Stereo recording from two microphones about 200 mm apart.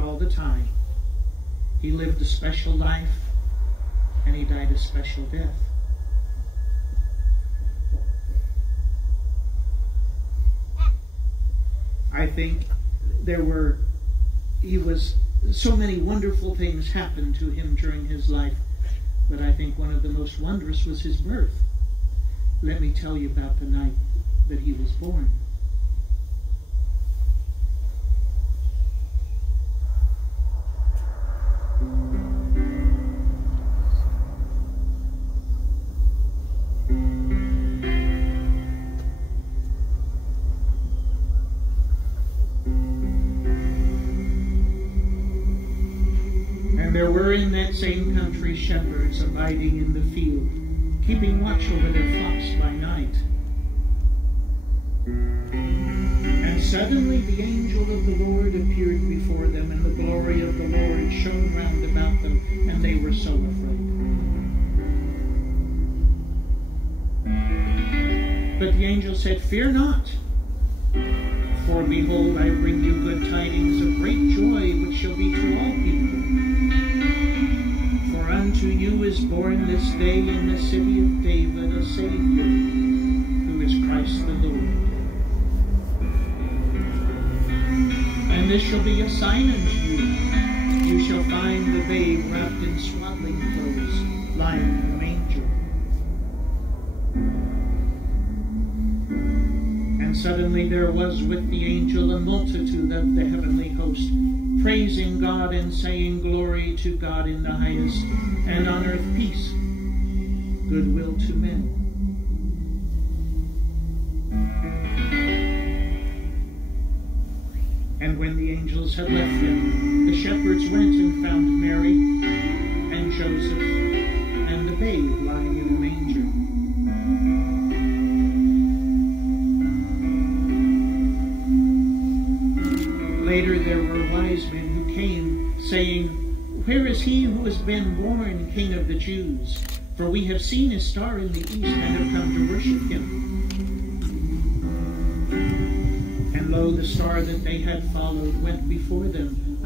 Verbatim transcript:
all the time. He lived a special life, and he died a special death. I think there were, he was, so many wonderful things happened to him during his life, but I think one of the most wondrous was his birth. Let me tell you about the night that he was born. There were in that same country shepherds abiding in the field, keeping watch over their flocks by night. And suddenly the angel of the Lord appeared before them, and the glory of the Lord shone round about them, and they were so afraid. But the angel said, "Fear not, for behold, I bring you good tidings of great joy, which shall be to all people. For unto you is born this day in the city of David a Savior, who is Christ the Lord. And this shall be a sign unto you. You shall find the babe wrapped in swaddling clothes, lying in a manger." And suddenly there was with the angel a multitude of the heavenly host, praising God and saying, "Glory to God in the highest, and on earth peace, goodwill to men." And when the angels had left them, the shepherds went and found Mary and Joseph and the babe lying in a manger. Later there were wise men who came, saying, "Where is he who has been born King of the Jews? For we have seen his star in the east and have come to worship him." And lo, the star that they had followed went before them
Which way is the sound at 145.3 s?
60° right (ahead or behind).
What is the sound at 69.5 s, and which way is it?
Speech, 55° right (ahead or behind).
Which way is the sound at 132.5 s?
60° right (ahead or behind).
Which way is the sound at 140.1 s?
60° right (ahead or behind).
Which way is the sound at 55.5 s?
50° right (ahead or behind).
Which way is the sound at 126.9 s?
60° right (ahead or behind).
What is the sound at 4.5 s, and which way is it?
Speech, 60° right (ahead or behind).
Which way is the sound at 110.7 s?
60° right (ahead or behind).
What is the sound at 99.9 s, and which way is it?
Speech, 60° right (ahead or behind).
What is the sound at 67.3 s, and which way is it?
Music, 55° right (ahead or behind).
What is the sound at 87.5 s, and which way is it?
Music, 65° right (ahead or behind).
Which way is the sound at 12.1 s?
60° right (ahead or behind).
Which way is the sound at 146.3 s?
60° right (ahead or behind).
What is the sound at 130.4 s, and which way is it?
Music, 60° right (ahead or behind).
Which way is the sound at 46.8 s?
60° right (ahead or behind).